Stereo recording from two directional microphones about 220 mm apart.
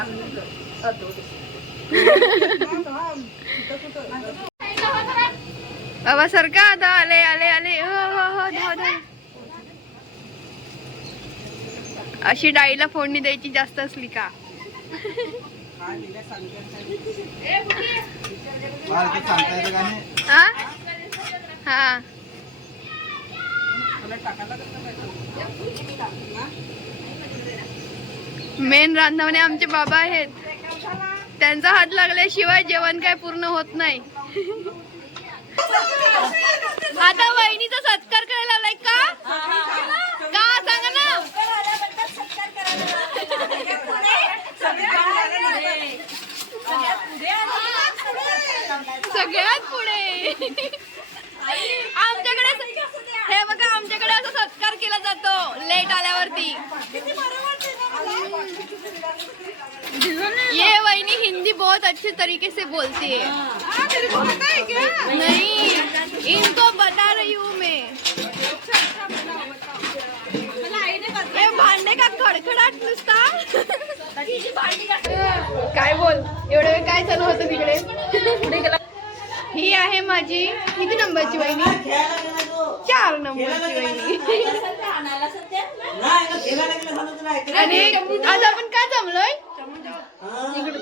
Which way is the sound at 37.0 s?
Centre (ahead or behind).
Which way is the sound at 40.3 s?
Centre (ahead or behind).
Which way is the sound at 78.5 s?
10° right (ahead or behind).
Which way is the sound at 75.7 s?
10° left (ahead or behind).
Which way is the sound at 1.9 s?
15° right (ahead or behind).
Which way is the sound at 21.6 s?
5° right (ahead or behind).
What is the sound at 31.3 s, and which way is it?
Speech, centre (ahead or behind).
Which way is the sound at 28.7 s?
5° right (ahead or behind).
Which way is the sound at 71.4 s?
30° right (ahead or behind).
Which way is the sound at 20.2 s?
10° right (ahead or behind).